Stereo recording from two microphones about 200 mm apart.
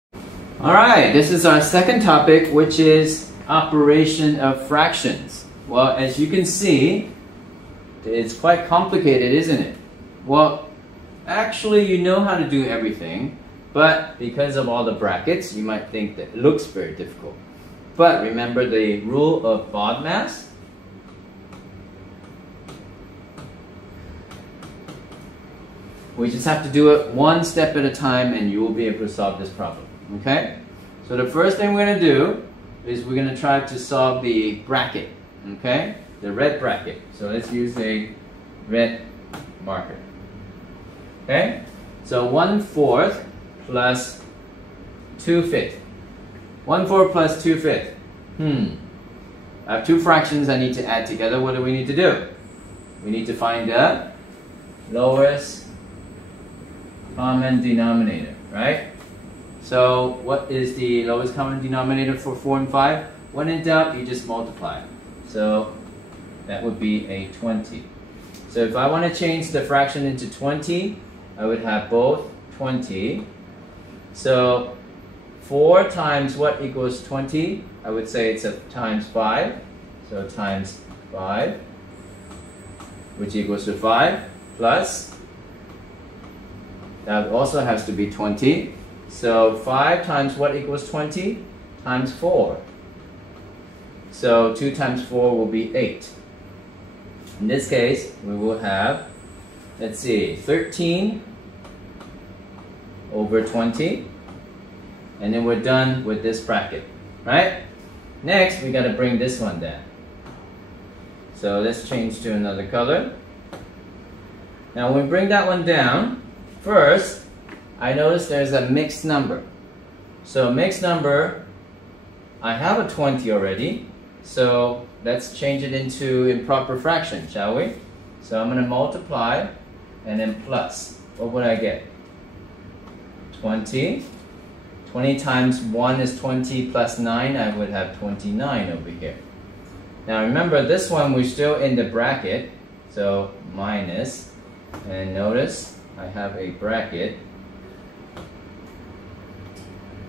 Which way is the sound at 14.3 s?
10° right (ahead or behind).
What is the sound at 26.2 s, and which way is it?
Speech, 10° right (ahead or behind).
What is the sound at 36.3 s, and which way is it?
Speech, 10° right (ahead or behind).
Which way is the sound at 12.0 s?
10° right (ahead or behind).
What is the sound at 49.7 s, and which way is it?
Speech, 15° right (ahead or behind).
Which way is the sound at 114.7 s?
10° right (ahead or behind).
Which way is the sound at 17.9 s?
15° right (ahead or behind).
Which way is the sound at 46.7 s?
10° right (ahead or behind).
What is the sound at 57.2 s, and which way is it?
Speech, 10° right (ahead or behind).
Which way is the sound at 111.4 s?
10° right (ahead or behind).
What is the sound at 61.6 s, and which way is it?
Speech, 10° right (ahead or behind).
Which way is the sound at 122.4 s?
5° right (ahead or behind).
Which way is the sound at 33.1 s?
10° right (ahead or behind).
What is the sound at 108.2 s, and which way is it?
Speech, 10° right (ahead or behind).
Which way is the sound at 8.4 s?
15° right (ahead or behind).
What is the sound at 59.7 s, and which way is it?
Speech, 10° right (ahead or behind).